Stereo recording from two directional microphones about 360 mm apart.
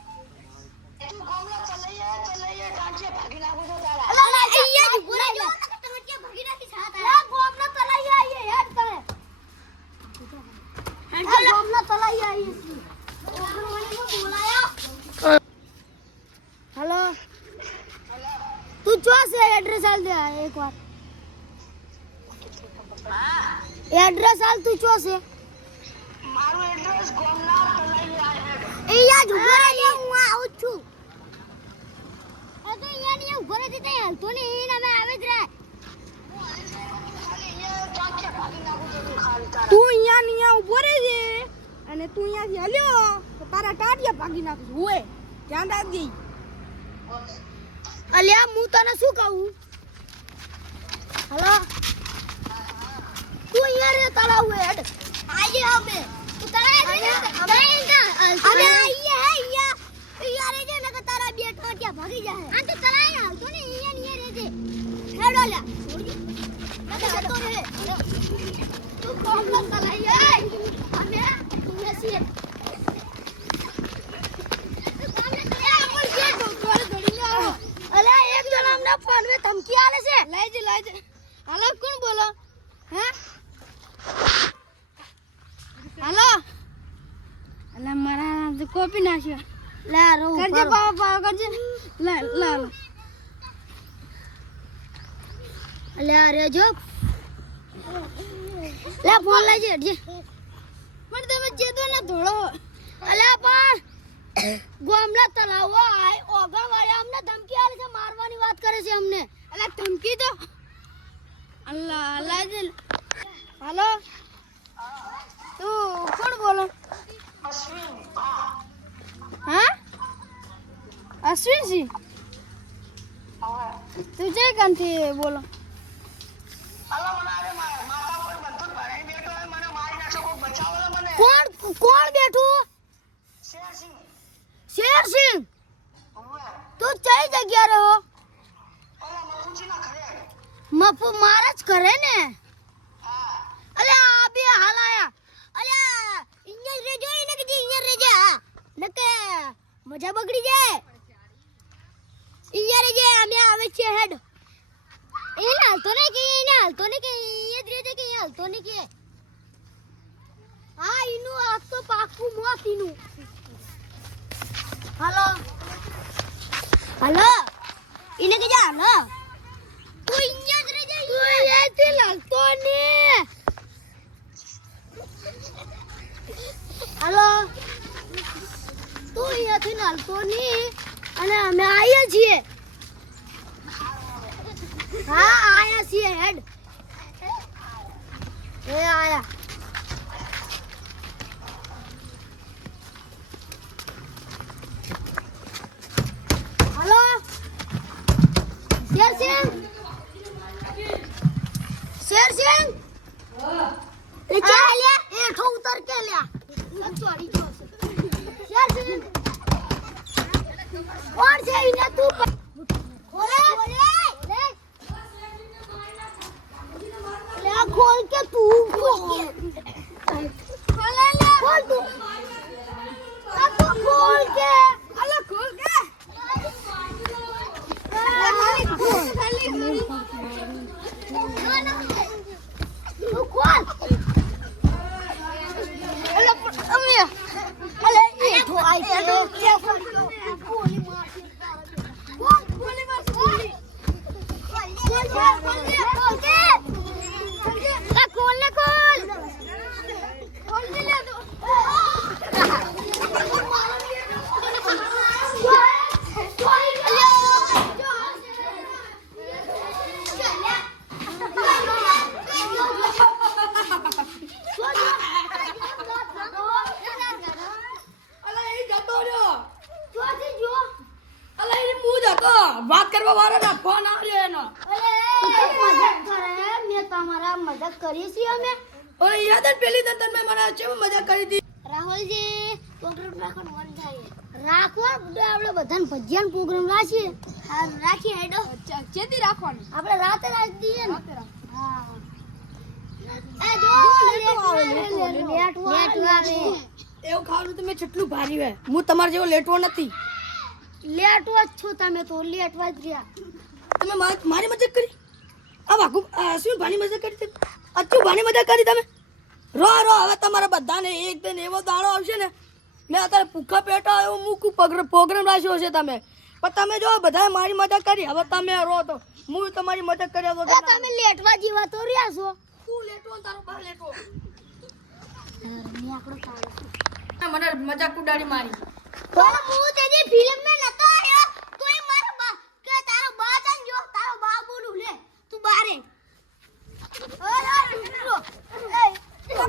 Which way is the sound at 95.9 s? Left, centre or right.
Right.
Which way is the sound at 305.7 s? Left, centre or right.
Centre.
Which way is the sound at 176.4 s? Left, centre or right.
Centre.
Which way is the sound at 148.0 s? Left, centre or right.
Right.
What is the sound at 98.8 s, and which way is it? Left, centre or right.
A child's voice, centre.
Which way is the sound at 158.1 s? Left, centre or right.
Right.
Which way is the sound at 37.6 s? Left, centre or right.
Centre.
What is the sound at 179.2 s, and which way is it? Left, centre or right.
A child's voice, centre.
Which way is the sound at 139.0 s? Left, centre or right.
Centre.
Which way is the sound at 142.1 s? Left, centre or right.
Right.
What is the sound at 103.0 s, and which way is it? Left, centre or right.
A child's voice, right.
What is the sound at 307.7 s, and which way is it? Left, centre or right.
Speech, centre.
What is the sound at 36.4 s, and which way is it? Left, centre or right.
Vehicle, right.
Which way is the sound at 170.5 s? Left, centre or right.
Right.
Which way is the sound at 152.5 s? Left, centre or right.
Centre.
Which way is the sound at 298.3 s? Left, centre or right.
Centre.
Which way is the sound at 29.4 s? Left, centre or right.
Right.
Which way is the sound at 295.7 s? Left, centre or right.
Right.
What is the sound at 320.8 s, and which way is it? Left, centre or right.
A child's voice, right.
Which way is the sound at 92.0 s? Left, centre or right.
Centre.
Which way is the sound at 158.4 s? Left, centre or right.
Right.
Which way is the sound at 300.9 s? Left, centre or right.
Right.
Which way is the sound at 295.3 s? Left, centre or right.
Right.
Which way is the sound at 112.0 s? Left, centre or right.
Centre.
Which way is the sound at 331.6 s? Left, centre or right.
Centre.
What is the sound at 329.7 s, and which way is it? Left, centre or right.
A child's voice, right.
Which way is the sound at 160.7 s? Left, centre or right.
Centre.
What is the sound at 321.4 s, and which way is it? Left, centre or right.
Speech, centre.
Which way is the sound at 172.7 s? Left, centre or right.
Right.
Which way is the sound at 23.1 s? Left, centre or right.
Centre.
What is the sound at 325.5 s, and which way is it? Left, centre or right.
Speech, centre.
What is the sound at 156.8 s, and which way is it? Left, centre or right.
A child's voice, right.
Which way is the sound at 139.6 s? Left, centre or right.
Right.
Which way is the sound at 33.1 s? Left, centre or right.
Centre.